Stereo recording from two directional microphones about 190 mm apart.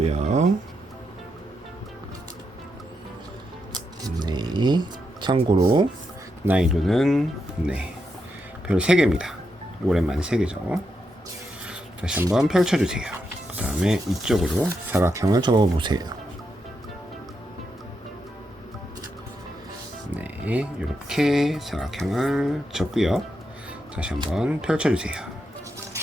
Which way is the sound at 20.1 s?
10° right (ahead or behind).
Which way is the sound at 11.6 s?
5° right (ahead or behind).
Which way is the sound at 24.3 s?
5° right (ahead or behind).